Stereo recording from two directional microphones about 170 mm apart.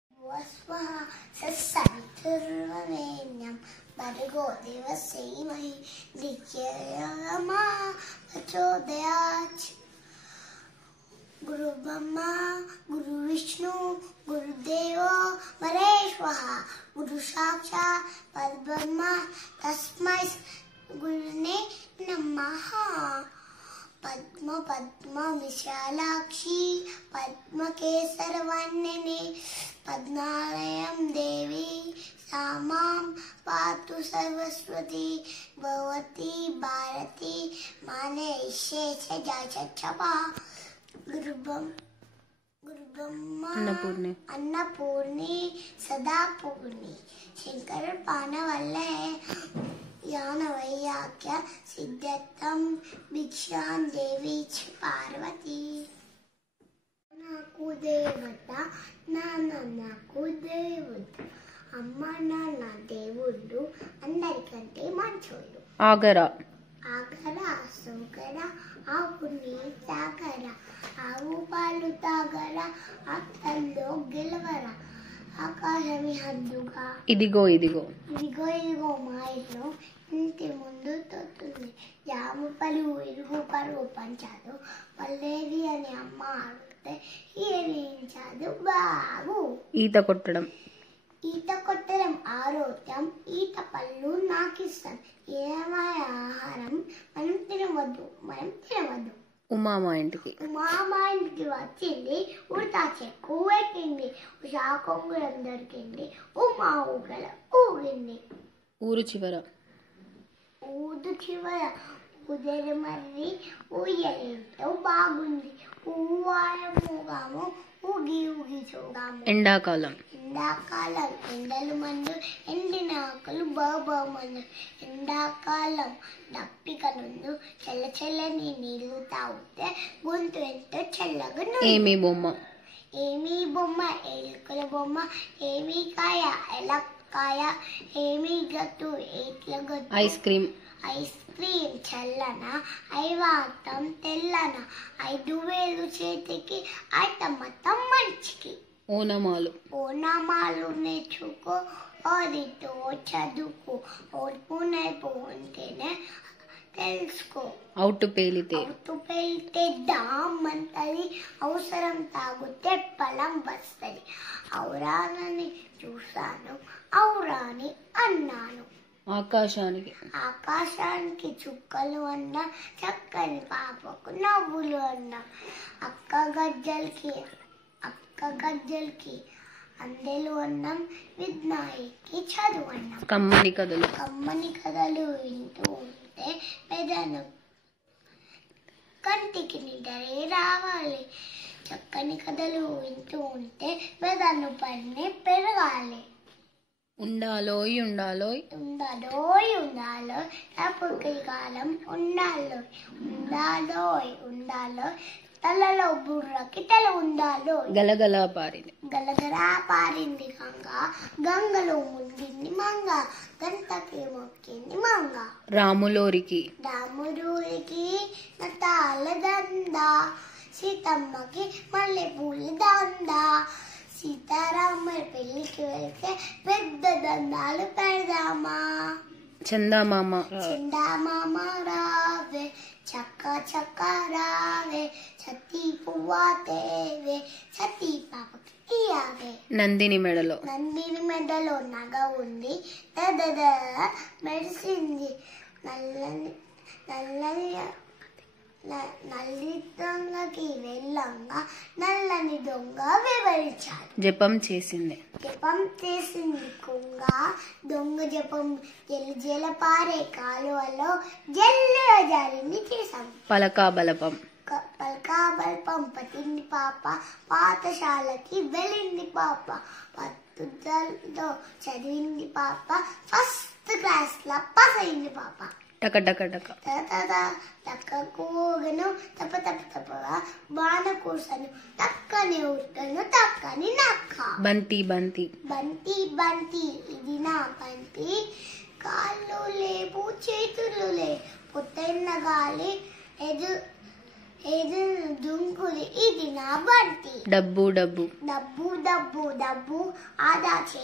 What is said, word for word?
Guru Brahma, Guru Vishnu, Guru Deva, Maheshwara, Guru Sakshat Parabrahma, Tasmai Gurune Namaha. Padma Padma Vishalakshi, Padma Kesar Vannene, Padmanayam Devi, Samam Patu Sarvaswati, Bhavati Bharati, Mane Ishe Chachapa. Guru Brahma, Guru Brahma, Annapurni, Annapurni, Sadapurni, Shankar Panavalle, Yanavayakya, Siddhatam, Bhikshan Devi Parvati. Naku Devata, Nana Naku Devudu, Amma Nana Devudu, Andarikante Manchodu. Agara. Agara, Sukara, Avuni, Sakara, Avu Palu Tagara, Akando Gilvara, Akashami Haduga. Idigo, Idigo. Idigo, Idigo, Mailo, Intimundo Totuni, Yamu Palu, Idigo Paru Panchado, Valeri and Yamarte, here in Chadu Babu. Ita Kottadam. Ita Kottaram Arotam, Ita Palu Nakistan, Yamaya Haram, Manam Tiramadu, Manam Tiramadu. Umama Indiki. Umama Indiki Vachindi, Utache, Kuwekindi, Ushakongurandarkindi, Uma Ugala, Ugindi. Uru Chivara. Udu Chivara, Uderamari, Uyel, Bagundi, Uwaya Mugamu, Ugi Ugi Chogamu. Endakalam. Endakalam, Endalumandu, Endinakalu, Baba Mandu, Endakalam, Dappikanundu, Chella Chella Nilu Taute, Guntu Ento Chellaganu. Amy Bomma. Amy Bomma, Elkala Bomma, Amy Kaya, Elakaya, Amy Gatu, Eitlagatu. Ice cream. Ice cream, Challana, Ivatam, Tellana, I do Velu Chetiki, Itamata Manchiki. Onamalu. Onamalu Nechuko, Orito, Chaduko, Orpune Pontene, Telsko. Out to Pelite. Out to Pelite, Dam Mantali, Ausaram Tagute, Palam Bastari, Auranani, Chusano, అవురా అని అన్నాను. ఆకాశానికి ఆకాశానికి చుక్కలు అన్నా, చక్కని పాపకు నవ్వులు అన్నా. అక్క గజ్జలకి అక్క గజ్జలకి అందెలు అన్నాం, విజ్ఞాయికి చదువు అన్నాం. కమ్మని కథలు కమ్మని కథలు వింటూ ఉంటే పెదను కంటికి నిద్రే రావాలి. చక్కని కథలు వింటూ ఉంటే పెదను పని పెరగాలి. ఉండాలో ఉండాలో ఉండాలో ఉండాలో తప్పుకి కాలం ఉండాలో ఉండాలో ఉండాలో తలలో బుర్రకి తల ఉండాలో. గలగలా పారింది గలగలా పారింది గంగ, గంగలో ముండింది మంగ, గంటకి మొక్కింది మంగ. రాములోరికి రాములోరికి నతాల దండ, సీతమ్మకి మల్లె పూల దండ. సీతారాముల పెళ్లికి వెళ్తే పెద్ద దండాలు పెడదామా. చందమామ చందమామ రావే, చక్క చక్క రావే, సతీ పువ్వా తేవే, సతీ పాపకి ఇయ్యావే. నందిని మెడలో నందిని మెడలో నగ ఉంది, దద మెరిసింది నల్లని నల్లని నల్లి దొంగకి వెళ్ళంగా నల్లని దొంగ వివరించాడు. జపం చేసింది జపం చేసింది కుంగ, దొంగ జపం జల జల పారే కాలువలో జల్ల జాలిని చేశాం. పలకా బలపం పలకా బలపం పతింది పాప, పాఠశాలకి వెళ్ళింది పాప. పట్టుదలతో చదివింది పాప, ఫస్ట్ క్లాస్ లా పాస్ అయింది పాప. టక టక టక టక కూగను, తప్ప తప్ప తప్పగా బాణ కూసను, తక్కని ఉట్టను తక్కని నక్క. బంతి బంతి బంతి బంతి ఇది నా బంతి, కాళ్ళు లేవు చేతులు లే, పొత్తైన గాలి ఎదు ఎదు దుంకుది, ఇది నా బంతి. డబ్బు డబ్బు డబ్బు డబ్బు డబ్బు ఆదా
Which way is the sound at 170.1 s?
5° right (ahead or behind).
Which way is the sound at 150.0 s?
10° right (ahead or behind).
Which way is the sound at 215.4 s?
10° right (ahead or behind).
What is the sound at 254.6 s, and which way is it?
A woman's voice, 10° right (ahead or behind).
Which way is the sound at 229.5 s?
15° right (ahead or behind).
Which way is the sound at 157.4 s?
5° right (ahead or behind).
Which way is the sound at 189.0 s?
5° right (ahead or behind).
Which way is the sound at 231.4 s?
Centre (ahead or behind).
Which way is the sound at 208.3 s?
5° right (ahead or behind).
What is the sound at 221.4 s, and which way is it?
A child's voice, centre (ahead or behind).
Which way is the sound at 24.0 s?
Centre (ahead or behind).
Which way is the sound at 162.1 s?
10° right (ahead or behind).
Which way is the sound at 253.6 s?
10° right (ahead or behind).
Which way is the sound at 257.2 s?
Centre (ahead or behind).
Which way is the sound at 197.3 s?
5° right (ahead or behind).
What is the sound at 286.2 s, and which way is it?
Speech, centre (ahead or behind).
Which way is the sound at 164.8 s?
10° right (ahead or behind).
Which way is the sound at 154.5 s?
10° right (ahead or behind).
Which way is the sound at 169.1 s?
35° right (ahead or behind).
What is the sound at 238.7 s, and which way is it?
A child's voice, centre (ahead or behind).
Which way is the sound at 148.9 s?
30° right (ahead or behind).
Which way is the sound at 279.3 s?
Centre (ahead or behind).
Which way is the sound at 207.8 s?
20° right (ahead or behind).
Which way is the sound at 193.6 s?
5° right (ahead or behind).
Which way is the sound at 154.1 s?
15° left (ahead or behind).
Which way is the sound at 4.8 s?
Centre (ahead or behind).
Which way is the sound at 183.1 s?
10° right (ahead or behind).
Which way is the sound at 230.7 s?
Centre (ahead or behind).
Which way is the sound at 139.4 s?
5° right (ahead or behind).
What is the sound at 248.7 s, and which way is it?
A child's voice, centre (ahead or behind).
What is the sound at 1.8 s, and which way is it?
A child's voice, centre (ahead or behind).